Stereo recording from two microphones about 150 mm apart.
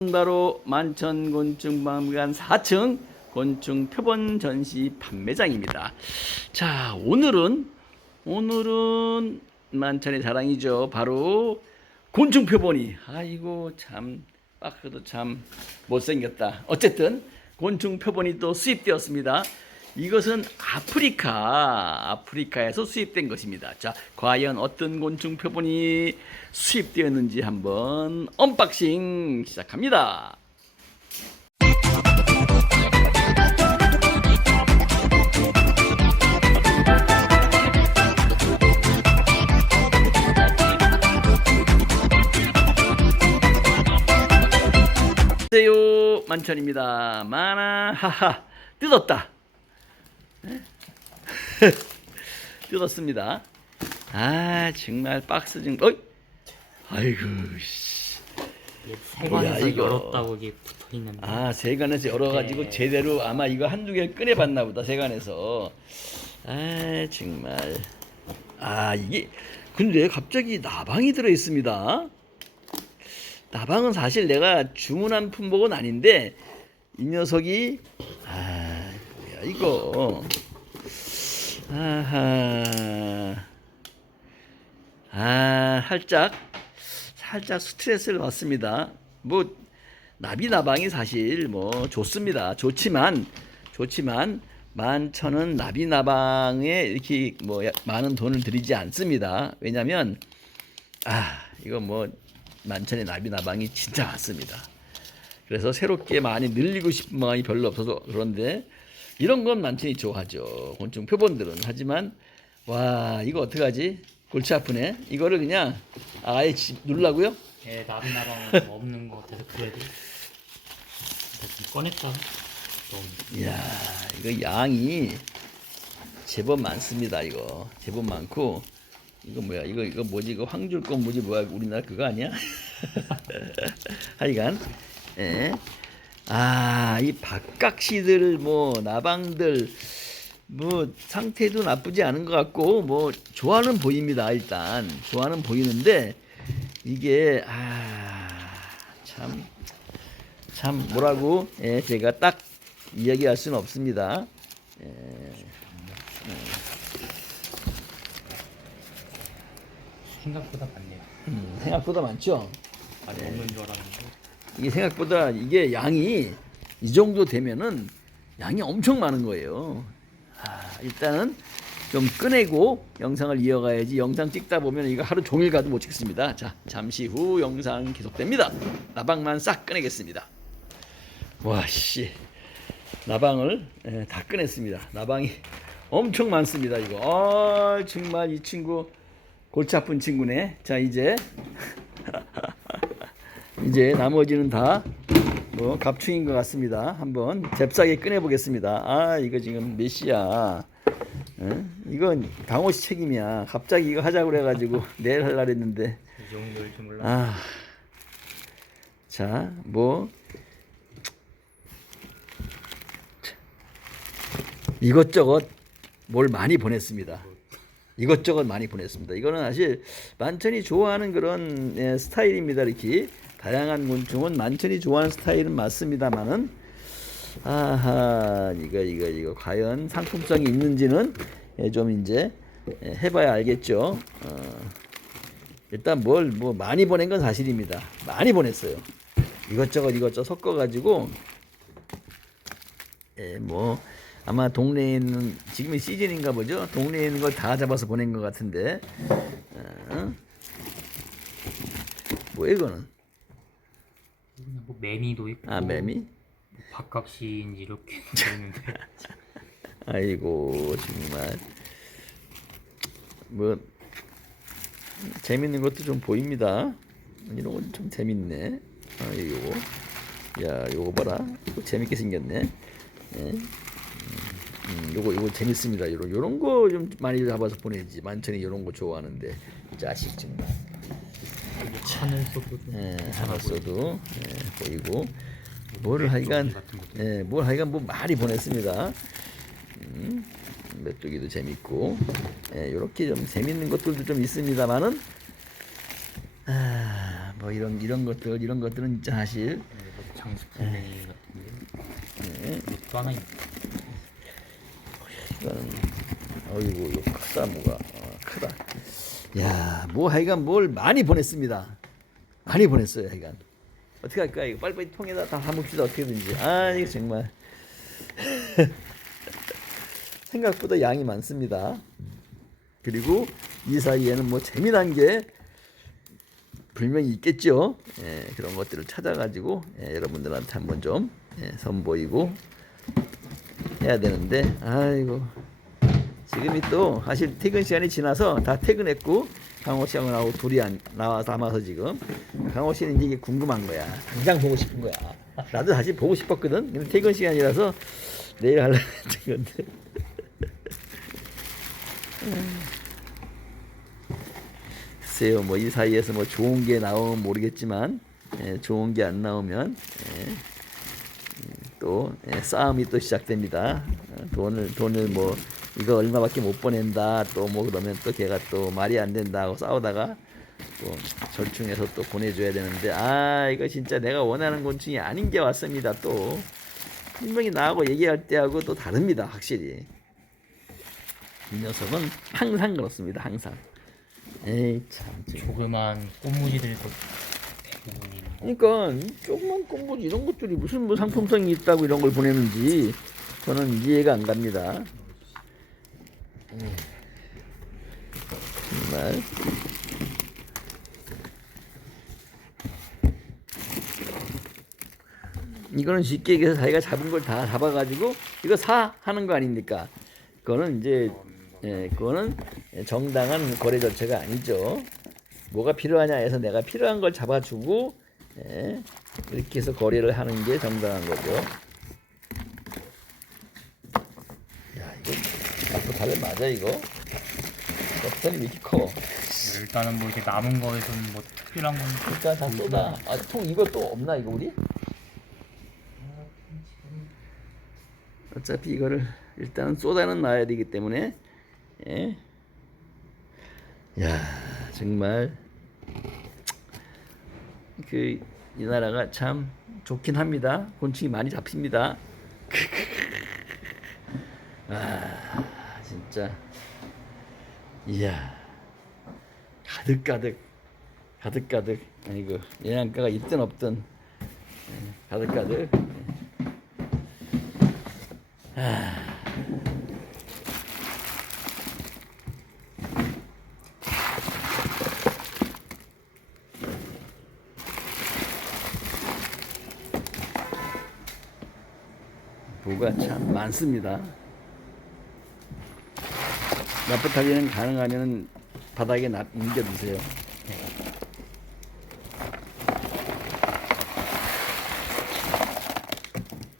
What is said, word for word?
바로 만천곤충박물관 사 층 곤충 표본 전시 판매장입니다. 자, 오늘은 오늘은 만천의 자랑이죠. 바로 곤충 표본이, 아이고 참 박스도 참 못생겼다. 어쨌든 곤충 표본이 또 수입되었습니다. 이것은 아프리카, 아프리카에서 수입된 것입니다. 자, 과연 어떤 곤충 표본이 수입되었는지 한번 언박싱 시작합니다. 안녕하세요, 만천입니다. 만화 하하 뜯었다. 뜯었습니다. 아 정말 박스 좀 어이 아이고 씨. 세관에서 열었다고 이게 붙어 있는데. 아 세관에서 열어가지고 네. 제대로 아마 이거 한두 개를 꺼내봤나 보다. 세관에서. 아 정말. 아 이게 근데 갑자기 나방이 들어 있습니다. 나방은 사실 내가 주문한 품목은 아닌데 이 녀석이 아 뭐야 이거. 아하, 아, 살짝, 살짝 스트레스를 받습니다. 뭐, 나비나방이 사실 뭐 좋습니다. 좋지만, 좋지만, 만천은 나비나방에 이렇게 뭐 많은 돈을 들이지 않습니다. 왜냐면, 아, 이거 뭐, 만천의 나비나방이 진짜 많습니다. 그래서 새롭게 많이 늘리고 싶은 마음이 별로 없어서 그런데, 이런 건 만천이 좋아하죠. 곤충 표본들은. 하지만 와 이거 어떡하지? 골치 아프네. 이거를 그냥 아예 누르려고요? 네, 나비나방 없는 것 같아서 그래도 꺼냈다. 이야 이거 양이 제법 많습니다. 이거 제법 많고 이거 뭐야? 이거 이거 뭐지? 이거 황줄꽃 뭐지? 뭐야? 우리나라 그거 아니야? 하여간 예. 아, 이 박각시들, 뭐, 나방들, 뭐, 상태도 나쁘지 않은 것 같고, 뭐, 좋아는 보입니다, 일단. 좋아는 보이는데, 이게, 아, 참, 참, 뭐라고, 예, 제가 딱 이야기할 수는 없습니다. 예, 예. 생각보다 많네요. 음, 생각보다 많죠? 아니, 네. 없는 줄 알았는데. 이게 생각보다 이게 양이 이 정도 되면은 양이 엄청 많은 거예요. 아, 일단은 좀 꺼내고 영상을 이어가야지. 영상 찍다 보면 이거 하루 종일 가도 못 찍습니다. 자, 잠시 후 영상 계속됩니다. 나방만 싹 꺼내겠습니다. 와 씨, 나방을 예, 다 꺼냈습니다. 나방이 엄청 많습니다. 이거 아, 정말 이 친구 골치 아픈 친구네. 자 이제 이제 나머지는 다 뭐 갑충인 것 같습니다. 한번 잽싸게 꺼내 보겠습니다. 아 이거 지금 몇 시야? 에? 이건 강호 씨 책임이야. 갑자기 이거 하자고 그래가지고 내일 하려고 했는데. 이 정도일 줄 몰라. 아, 자 뭐 이것저것 뭘 많이 보냈습니다. 이것저것 많이 보냈습니다. 이거는 사실 만천이 좋아하는 그런 예, 스타일입니다. 이렇게 다양한 곤충은 만천이 좋아하는 스타일은 맞습니다만은 아하 이거 이거 이거 과연 상품성이 있는지는 예, 좀 이제 예, 해봐야 알겠죠. 어, 일단 뭘 뭐 많이 보낸 건 사실입니다. 많이 보냈어요. 이것저것 이것저것 섞어가지고 예, 뭐 아마 동네에 있는 지금이 시즌인가 보죠. 동네에 있는 걸 다 잡아서 보낸 것 같은데 어, 뭐야 이거는? 뭐 매미도 있고. 아 매미? 밥값이 이렇게 되는데. 아이고 정말 뭐 재밌는 것도 좀 보입니다. 이런 건 좀 재밌네. 아 이거 야 요거 봐라. 이거 재밌게 생겼네. 네. 음, 요거 요거 재밌습니다. 요런 요런 거 좀 많이 잡아서 보내지. 만천이 요런 거 좋아하는데 자식 정말. 하늘 써도 예, 하늘 써도 예, 보이고 뭐를 하여간 예, 뭘 하여간 뭐 많이 보냈습니다. 음, 메뚜기도 재밌고 예, 요렇게 좀 재밌는 것들도 좀 있습니다만은 아, 뭐 이런 이런 것들 이런 것들은 사실 장식품 같은 게 또 하나 있네. 이거는 어이구 이거 크다 뭐가 어, 크다. 야, 뭐 하여간 뭘 많이 보냈습니다. 많이 보냈어요 하여간. 어떻게 할까 이거 빨리빨리 통에다 다 담읍시다 어떻게든지. 아 이거 정말 생각보다 양이 많습니다. 그리고 이 사이에는 뭐 재미난 게 분명히 있겠죠. 예, 그런 것들을 찾아가지고 예, 여러분들한테 한번 좀 예, 선보이고 해야 되는데 아이고 지금이 또 사실 퇴근 시간이 지나서 다 퇴근했고 강호 씨하고 둘이 안, 나와서 남아서 지금 강호 씨는 이제 궁금한 거야. 당장 보고 싶은 거야. 나도 사실 보고 싶었거든. 근데 퇴근 시간이라서 내일 하려고 했던 건데 글쎄요 뭐 이 사이에서 뭐 좋은 게 나오면 모르겠지만 예, 좋은 게 안 나오면 예, 또 예, 싸움이 또 시작됩니다. 돈을 돈을 뭐 이거 얼마밖에 못 보낸다 또 뭐 그러면 또 걔가 또 말이 안 된다 하고 싸우다가 또 절충해서 또 보내줘야 되는데 아 이거 진짜 내가 원하는 곤충이 아닌 게 왔습니다. 또 분명히 나하고 얘기할 때하고 또 다릅니다. 확실히 이 녀석은 항상 그렇습니다. 항상 에이 참 조그만 꽃무지들도 그러니까 조그만 꽃무지 이런 것들이 무슨 뭐 상품성이 있다고 이런 걸 보내는지 저는 이해가 안 갑니다. 정말 이거는 쉽게 얘기해서 자기가 잡은 걸 다 잡아가지고 이거 사 하는 거 아닙니까? 그거는 이제 예, 그거는 정당한 거래 절차가 아니죠. 뭐가 필요하냐 해서 내가 필요한 걸 잡아주고 예, 이렇게 해서 거래를 하는 게 정당한 거죠. 야 이거 앞으로 다들 맞아 이거? 버튼이 왜 이렇게 커? 일단은 뭐 이렇게 남은 거에서는 뭐 특별한 건 일단 다 쏟아. 아 통 이거 또 없나 이거 우리? 어차피 이거를 일단 쏟아는 놔야 되기 때문에 예. 야 정말 그 이 나라가 참 좋긴 합니다. 곤충이 많이 잡힙니다. 아 진짜 이야 가득가득 가득가득 아이고 영양가가 있든 없든 가득가득 아 뭐가 참 많습니다. 납부타기는 가능하면 바닥에 옮겨두세요.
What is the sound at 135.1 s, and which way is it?
Speech, 25° left (ahead or behind).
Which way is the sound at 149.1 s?
Centre (ahead or behind).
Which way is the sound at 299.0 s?
Centre (ahead or behind).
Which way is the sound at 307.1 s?
90° left.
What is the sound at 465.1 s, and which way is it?
Speech, 10° left (ahead or behind).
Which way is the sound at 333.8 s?
5° left (ahead or behind).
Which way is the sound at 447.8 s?
Centre (ahead or behind).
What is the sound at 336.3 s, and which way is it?
Speech, 5° left (ahead or behind).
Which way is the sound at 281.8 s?
15° left (ahead or behind).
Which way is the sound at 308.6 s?
25° left (ahead or behind).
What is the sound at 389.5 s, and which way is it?
Speech, 35° right (ahead or behind).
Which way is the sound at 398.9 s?
Centre (ahead or behind).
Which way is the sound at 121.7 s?
45° right (ahead or behind).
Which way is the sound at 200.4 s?
20° left (ahead or behind).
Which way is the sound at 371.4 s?
5° right (ahead or behind).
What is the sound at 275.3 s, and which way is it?
Speech, centre (ahead or behind).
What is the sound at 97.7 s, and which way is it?
Speech, 5° right (ahead or behind).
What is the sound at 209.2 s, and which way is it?
Speech, 10° left (ahead or behind).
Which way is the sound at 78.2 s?
20° left (ahead or behind).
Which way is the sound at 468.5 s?
5° left (ahead or behind).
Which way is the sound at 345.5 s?
15° left (ahead or behind).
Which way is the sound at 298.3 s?
25° right (ahead or behind).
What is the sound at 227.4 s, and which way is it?
Speech, 5° left (ahead or behind).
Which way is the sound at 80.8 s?
20° left (ahead or behind).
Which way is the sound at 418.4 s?
10° left (ahead or behind).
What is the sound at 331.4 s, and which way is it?
Speech, 10° left (ahead or behind).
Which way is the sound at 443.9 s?
Centre (ahead or behind).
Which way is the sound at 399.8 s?
65° left (ahead or behind).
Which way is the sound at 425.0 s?
75° left (ahead or behind).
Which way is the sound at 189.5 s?
30° left (ahead or behind).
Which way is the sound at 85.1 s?
10° left (ahead or behind).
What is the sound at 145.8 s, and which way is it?
Speech, 5° right (ahead or behind).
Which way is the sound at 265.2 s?
Centre (ahead or behind).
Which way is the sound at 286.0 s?
10° left (ahead or behind).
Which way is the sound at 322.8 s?
15° left (ahead or behind).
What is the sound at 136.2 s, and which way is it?
Speech, centre (ahead or behind).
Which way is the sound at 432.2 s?
30° right (ahead or behind).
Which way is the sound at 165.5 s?
Centre (ahead or behind).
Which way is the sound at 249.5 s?
Centre (ahead or behind).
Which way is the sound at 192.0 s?
10° left (ahead or behind).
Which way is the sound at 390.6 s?
10° right (ahead or behind).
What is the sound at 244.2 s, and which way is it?
Speech, 5° left (ahead or behind).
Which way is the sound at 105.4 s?
15° left (ahead or behind).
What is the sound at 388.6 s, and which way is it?
Speech, 10° right (ahead or behind).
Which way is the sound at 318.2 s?
10° left (ahead or behind).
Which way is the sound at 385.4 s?
60° left (ahead or behind).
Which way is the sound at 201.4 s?
20° left (ahead or behind).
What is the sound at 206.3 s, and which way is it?
Speech, 50° right (ahead or behind).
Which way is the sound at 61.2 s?
10° left (ahead or behind).